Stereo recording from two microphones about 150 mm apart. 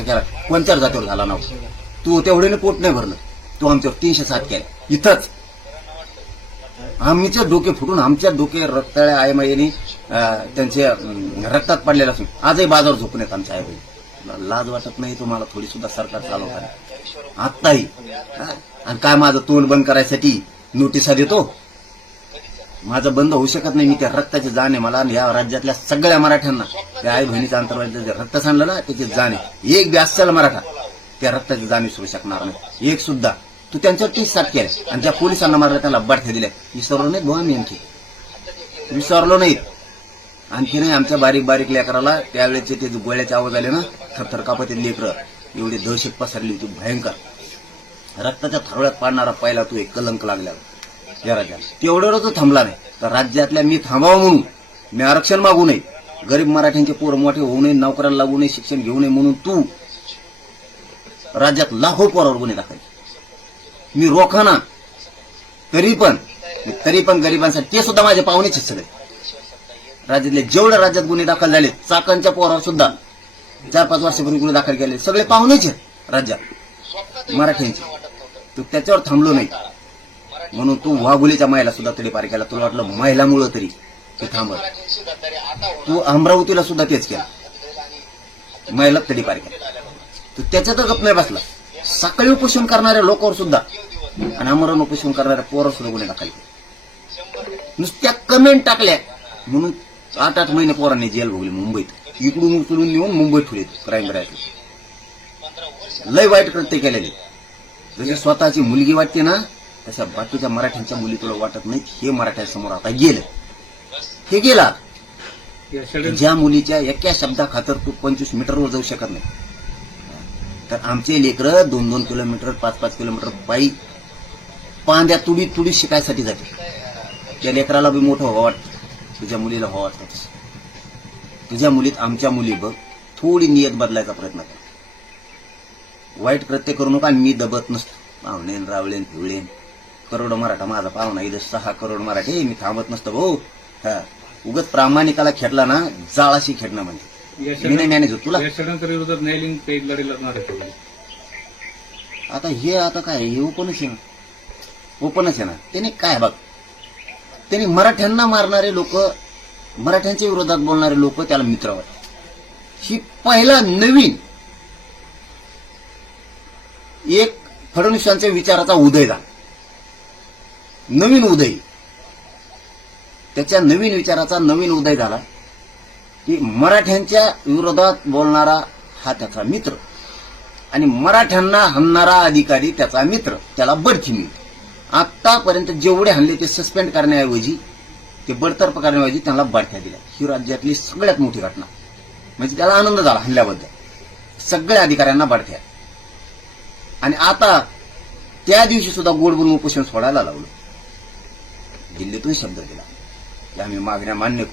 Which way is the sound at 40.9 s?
10° right (ahead or behind).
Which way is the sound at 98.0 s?
35° right (ahead or behind).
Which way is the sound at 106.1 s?
10° right (ahead or behind).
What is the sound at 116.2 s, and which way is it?
Speech, 10° right (ahead or behind).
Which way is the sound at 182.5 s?
10° right (ahead or behind).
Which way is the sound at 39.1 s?
10° right (ahead or behind).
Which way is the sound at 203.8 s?
10° right (ahead or behind).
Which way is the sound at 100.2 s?
10° right (ahead or behind).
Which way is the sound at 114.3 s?
10° right (ahead or behind).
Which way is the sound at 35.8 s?
10° right (ahead or behind).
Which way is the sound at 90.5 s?
10° right (ahead or behind).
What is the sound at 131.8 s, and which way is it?
A man's voice, 40° right (ahead or behind).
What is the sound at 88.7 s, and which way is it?
A man's voice, 10° right (ahead or behind).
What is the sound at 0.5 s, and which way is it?
A man's voice, 15° right (ahead or behind).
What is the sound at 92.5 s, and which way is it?
A man's voice, 10° right (ahead or behind).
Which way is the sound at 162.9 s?
10° right (ahead or behind).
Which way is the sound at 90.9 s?
10° right (ahead or behind).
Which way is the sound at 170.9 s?
10° right (ahead or behind).